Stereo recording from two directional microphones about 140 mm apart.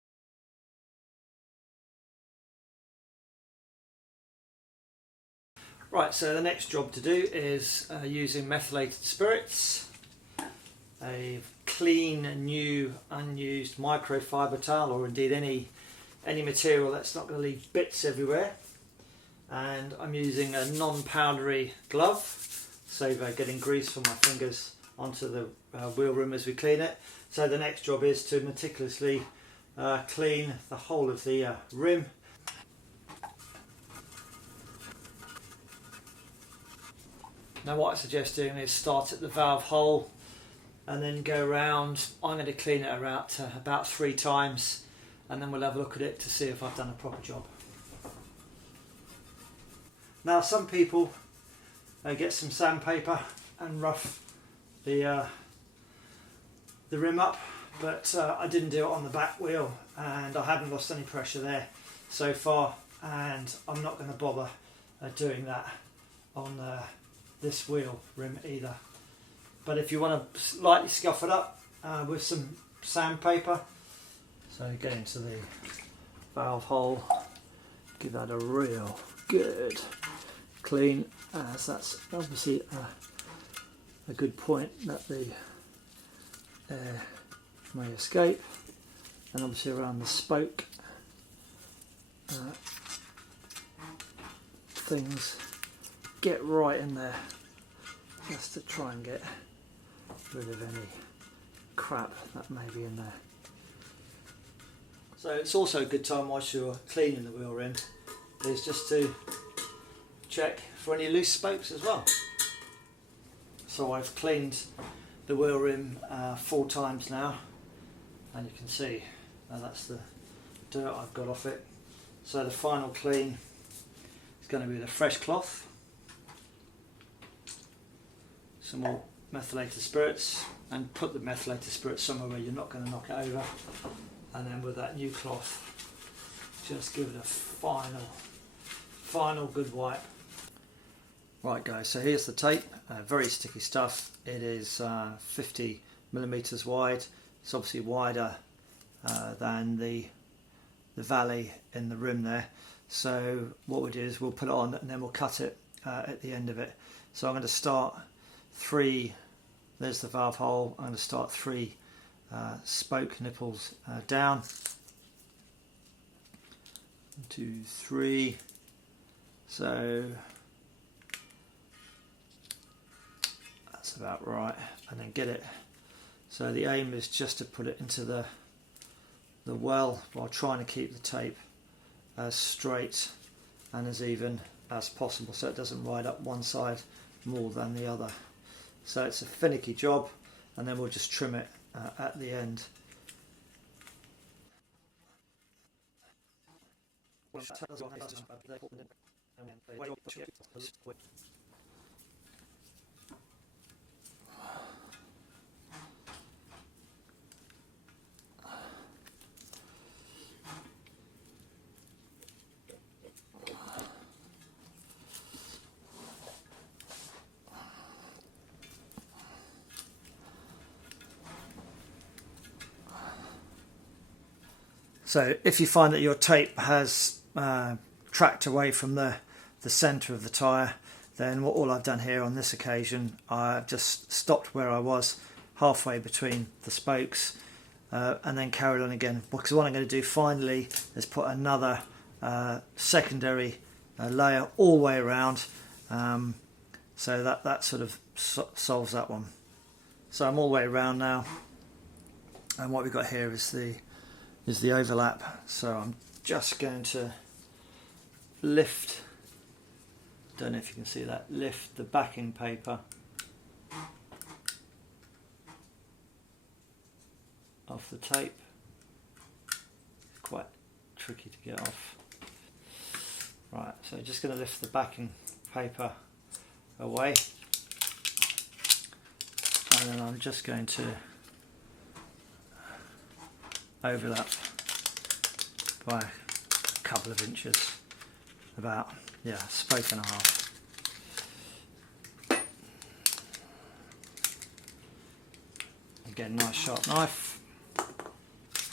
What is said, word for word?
Right, so the next job to do is uh, using methylated spirits, a clean, new, unused microfiber towel, or indeed any any material that's not going to leave bits everywhere. And I'm using a non-powdery glove, save uh, getting grease from my fingers onto the uh, wheel rim as we clean it. So the next job is to meticulously uh, clean the whole of the uh, rim. Now what I suggest doing is start at the valve hole and then go around. I'm going to clean it around to about three times, and then we'll have a look at it to see if I've done a proper job. Now some people uh, get some sandpaper and rough the uh, the rim up, but uh, I didn't do it on the back wheel and I haven't lost any pressure there so far, and I'm not going to bother uh, doing that on uh, this wheel rim either. But if you want to lightly scuff it up uh, with some sandpaper, so get into the valve hole, give that a real good clean, as that's obviously a, a good point that the air may escape, and obviously around the spoke uh, things, get right in there just to try and get rid of any crap that may be in there. So it's also a good time whilst you're cleaning the wheel rim is just to check for any loose spokes as well. So I've cleaned the wheel rim uh, four times now, and you can see uh, that's the dirt I've got off it. So the final clean is going to be with a fresh cloth, some more methylated spirits, and put the methylated spirits somewhere where you're not going to knock it over, and then with that new cloth just give it a final final good wipe. Right guys, so here's the tape, uh, very sticky stuff. It is uh, fifty millimeters wide. It's obviously wider uh, than the the valley in the rim there, so what we'll do is we'll put it on and then we'll cut it uh, at the end of it. So I'm going to start three, there's the valve hole, I'm going to start three uh, spoke nipples uh, down, one, two, three, so that's about right, and then get it. So the aim is just to put it into the the well while trying to keep the tape as straight and as even as possible, so it doesn't ride up one side more than the other. So it's a finicky job, and then we'll just trim it uh, at the end. So if you find that your tape has uh, tracked away from the, the centre of the tyre, then what all I've done here on this occasion, I've just stopped where I was, halfway between the spokes, uh, and then carried on again. Because what I'm going to do finally is put another uh, secondary uh, layer all the way around, um, so that, that sort of so solves that one. So I'm all the way around now, and what we've got here is the is the overlap. So I'm just going to lift, don't know if you can see that, lift the backing paper off the tape. It's quite tricky to get off. Right, so just going to lift the backing paper away, and then I'm just going to overlap by a couple of inches, about, yeah, spoke and a half. Again, nice sharp knife.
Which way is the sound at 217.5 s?
35° right (ahead or behind).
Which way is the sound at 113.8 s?
5° right (ahead or behind).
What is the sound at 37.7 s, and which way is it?
Speech, 10° right (ahead or behind).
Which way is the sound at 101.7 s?
25° right (ahead or behind).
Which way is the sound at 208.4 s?
35° right (ahead or behind).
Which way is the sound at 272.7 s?
10° right (ahead or behind).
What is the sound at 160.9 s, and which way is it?
Speech, 25° right (ahead or behind).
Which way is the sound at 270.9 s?
10° right (ahead or behind).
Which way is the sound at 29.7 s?
10° right (ahead or behind).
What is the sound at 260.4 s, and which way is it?
Speech, 15° right (ahead or behind).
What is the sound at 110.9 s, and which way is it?
Speech, 5° right (ahead or behind).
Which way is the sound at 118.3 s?
10° right (ahead or behind).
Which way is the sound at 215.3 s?
35° right (ahead or behind).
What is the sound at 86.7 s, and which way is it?
Speech, 25° right (ahead or behind).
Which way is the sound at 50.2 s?
5° right (ahead or behind).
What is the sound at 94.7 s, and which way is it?
Cutlery, 5° right (ahead or behind).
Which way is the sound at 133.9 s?
10° right (ahead or behind).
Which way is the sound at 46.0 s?
10° right (ahead or behind).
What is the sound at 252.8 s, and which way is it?
Speech, 20° right (ahead or behind).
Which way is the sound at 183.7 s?
25° right (ahead or behind).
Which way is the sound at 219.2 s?
35° right (ahead or behind).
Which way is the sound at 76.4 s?
25° right (ahead or behind).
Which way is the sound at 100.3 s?
10° right (ahead or behind).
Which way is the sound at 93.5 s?
5° right (ahead or behind).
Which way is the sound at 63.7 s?
10° right (ahead or behind).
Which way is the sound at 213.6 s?
35° right (ahead or behind).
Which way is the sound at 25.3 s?
10° right (ahead or behind).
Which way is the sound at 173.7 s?
25° right (ahead or behind).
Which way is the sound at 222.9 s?
30° right (ahead or behind).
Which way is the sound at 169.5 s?
25° right (ahead or behind).